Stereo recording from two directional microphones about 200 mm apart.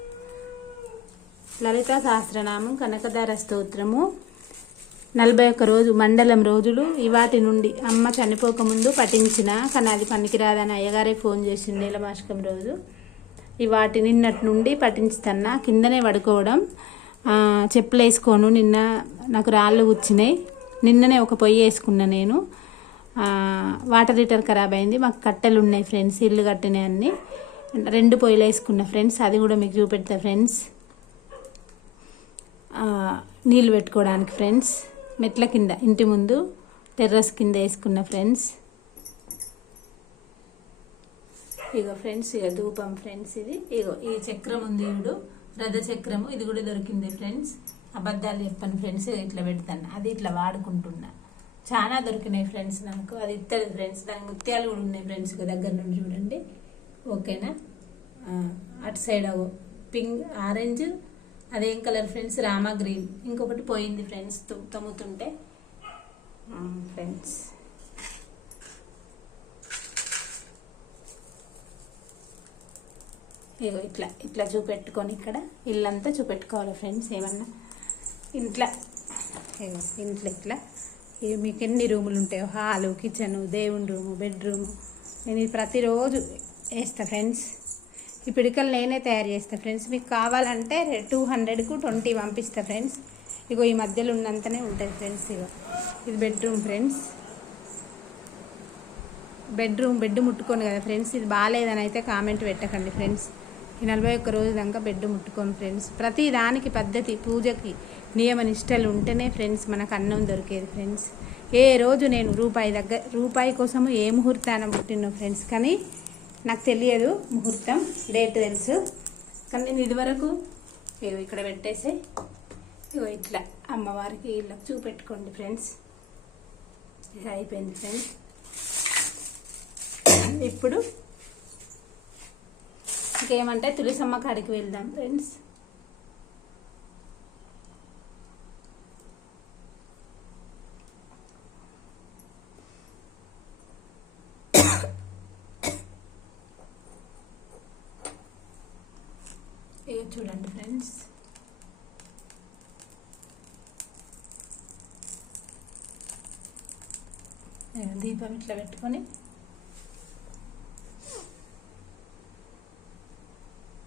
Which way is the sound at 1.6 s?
25° left (ahead or behind).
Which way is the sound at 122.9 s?
Centre (ahead or behind).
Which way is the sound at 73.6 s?
10° left (ahead or behind).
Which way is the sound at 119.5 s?
15° left (ahead or behind).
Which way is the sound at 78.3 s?
5° left (ahead or behind).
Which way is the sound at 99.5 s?
Centre (ahead or behind).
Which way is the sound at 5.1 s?
15° left (ahead or behind).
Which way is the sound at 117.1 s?
5° left (ahead or behind).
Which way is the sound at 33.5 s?
35° left (ahead or behind).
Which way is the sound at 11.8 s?
5° right (ahead or behind).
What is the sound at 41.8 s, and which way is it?
A woman's voice, 5° left (ahead or behind).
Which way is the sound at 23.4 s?
30° left (ahead or behind).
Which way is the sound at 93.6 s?
Centre (ahead or behind).